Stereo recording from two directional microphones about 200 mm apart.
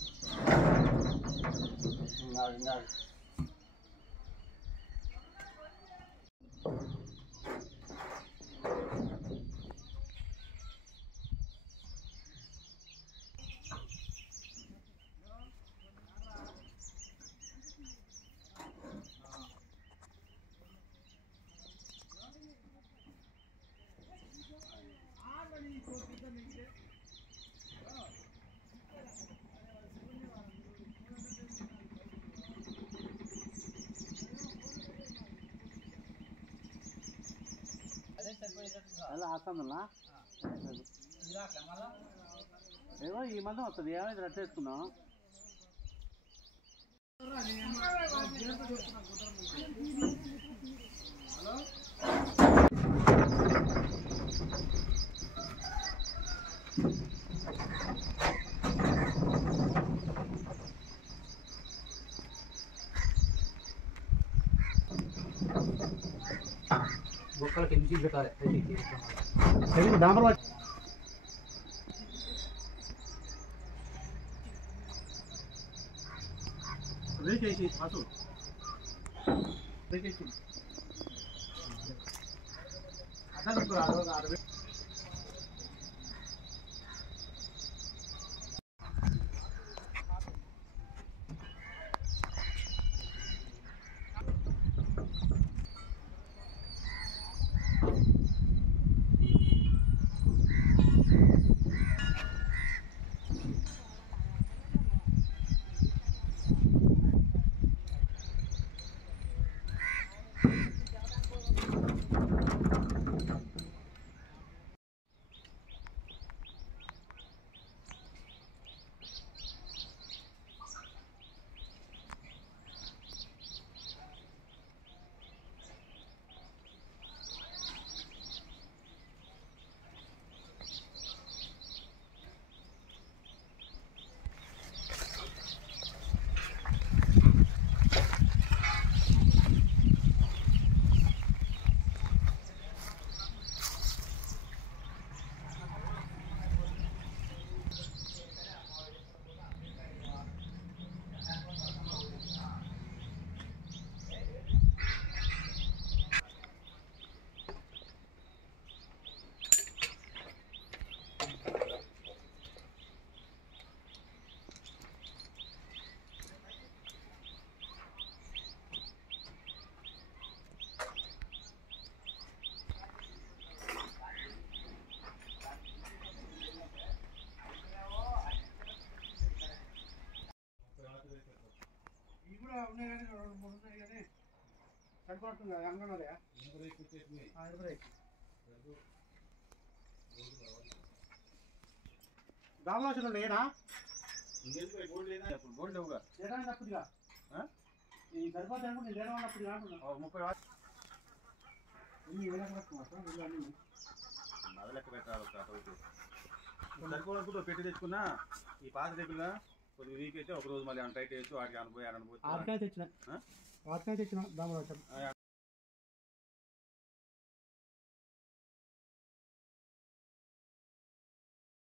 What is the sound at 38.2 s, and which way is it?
Bird, 5° right (ahead or behind).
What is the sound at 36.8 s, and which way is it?
Vehicle, 30° left (ahead or behind).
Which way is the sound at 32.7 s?
35° left (ahead or behind).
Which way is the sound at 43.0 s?
15° right (ahead or behind).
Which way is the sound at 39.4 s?
15° right (ahead or behind).